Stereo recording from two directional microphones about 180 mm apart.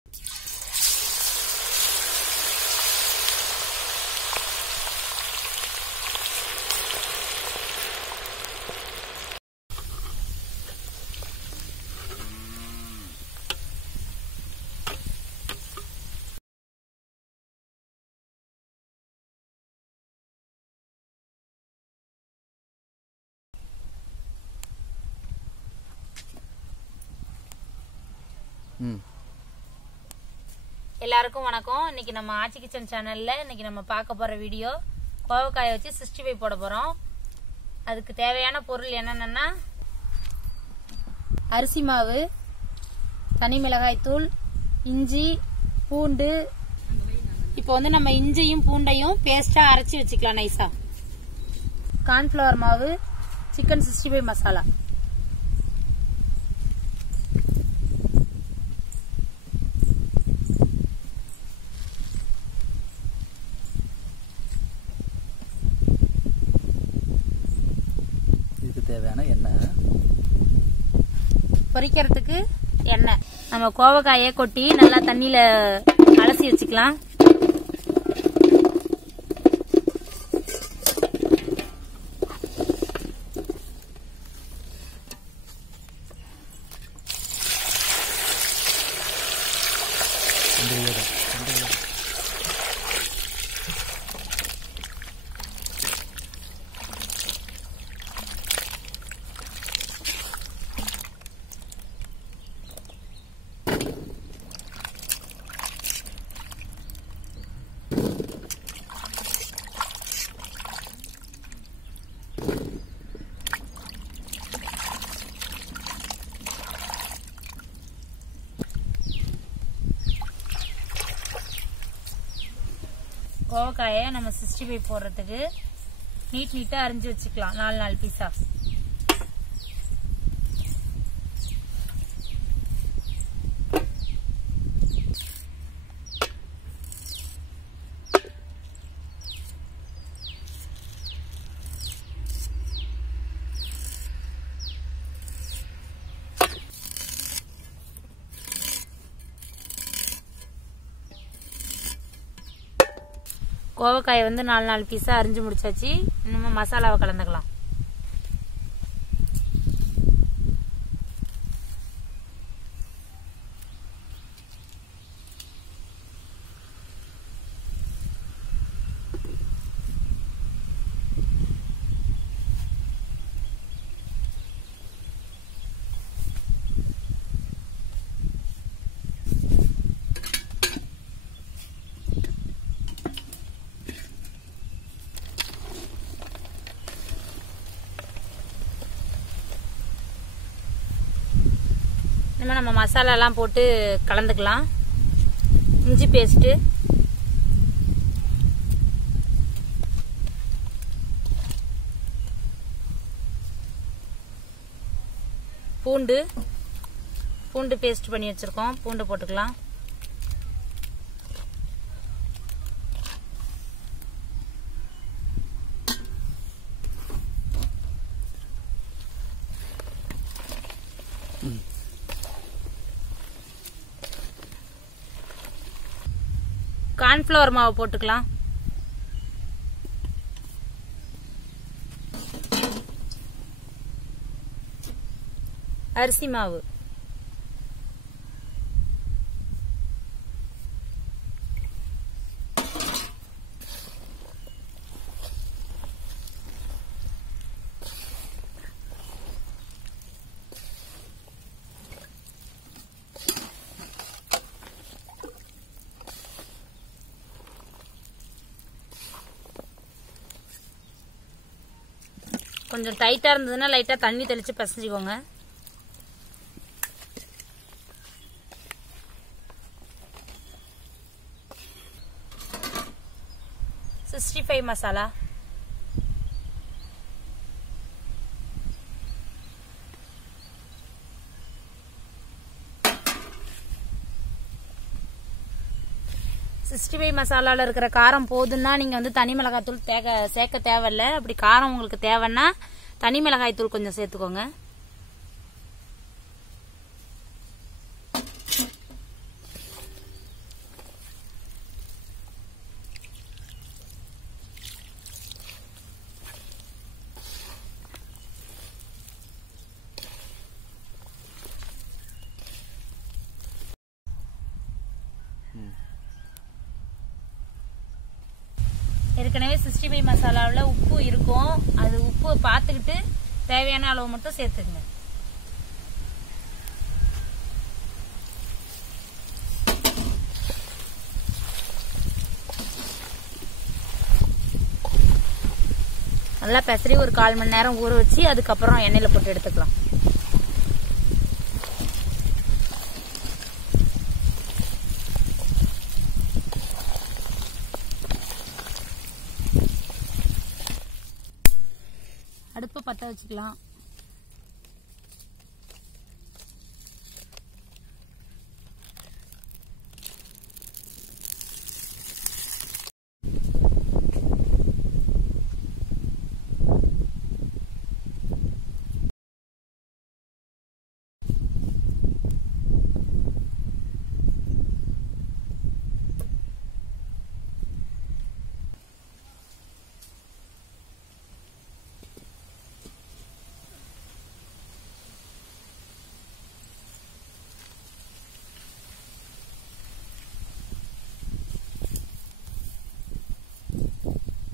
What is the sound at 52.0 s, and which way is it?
A woman's voice, 20° right (ahead or behind).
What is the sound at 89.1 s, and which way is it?
Pour, centre (ahead or behind).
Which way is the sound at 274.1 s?
Centre (ahead or behind).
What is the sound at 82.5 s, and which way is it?
Patter, 10° left (ahead or behind).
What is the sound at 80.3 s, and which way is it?
Dishes, 15° left (ahead or behind).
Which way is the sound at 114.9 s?
15° right (ahead or behind).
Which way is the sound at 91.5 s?
Centre (ahead or behind).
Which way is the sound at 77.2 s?
10° left (ahead or behind).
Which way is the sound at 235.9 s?
10° left (ahead or behind).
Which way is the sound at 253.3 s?
50° right (ahead or behind).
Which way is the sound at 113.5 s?
20° right (ahead or behind).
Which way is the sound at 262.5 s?
5° left (ahead or behind).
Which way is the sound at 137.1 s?
15° left (ahead or behind).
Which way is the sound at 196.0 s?
5° right (ahead or behind).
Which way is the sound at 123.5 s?
10° right (ahead or behind).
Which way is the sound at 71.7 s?
15° right (ahead or behind).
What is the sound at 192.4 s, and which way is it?
Speech, 5° left (ahead or behind).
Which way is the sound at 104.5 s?
25° right (ahead or behind).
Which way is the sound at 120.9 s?
10° right (ahead or behind).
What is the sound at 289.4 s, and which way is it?
Speech, 20° left (ahead or behind).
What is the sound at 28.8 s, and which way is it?
A woman's voice, centre (ahead or behind).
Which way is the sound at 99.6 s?
5° left (ahead or behind).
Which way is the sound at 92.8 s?
10° left (ahead or behind).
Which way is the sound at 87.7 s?
Centre (ahead or behind).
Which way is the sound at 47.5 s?
35° right (ahead or behind).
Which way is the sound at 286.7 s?
15° right (ahead or behind).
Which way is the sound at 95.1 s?
5° left (ahead or behind).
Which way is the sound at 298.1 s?
40° left (ahead or behind).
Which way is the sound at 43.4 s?
25° right (ahead or behind).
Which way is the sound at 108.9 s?
25° right (ahead or behind).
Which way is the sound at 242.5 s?
35° left (ahead or behind).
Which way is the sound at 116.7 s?
10° right (ahead or behind).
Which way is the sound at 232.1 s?
35° left (ahead or behind).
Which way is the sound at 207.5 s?
5° left (ahead or behind).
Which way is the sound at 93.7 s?
10° left (ahead or behind).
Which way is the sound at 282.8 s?
15° left (ahead or behind).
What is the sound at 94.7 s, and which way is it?
Boat, 5° right (ahead or behind).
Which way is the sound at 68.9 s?
Centre (ahead or behind).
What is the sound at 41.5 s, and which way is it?
A woman's voice, 25° right (ahead or behind).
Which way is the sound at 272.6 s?
20° left (ahead or behind).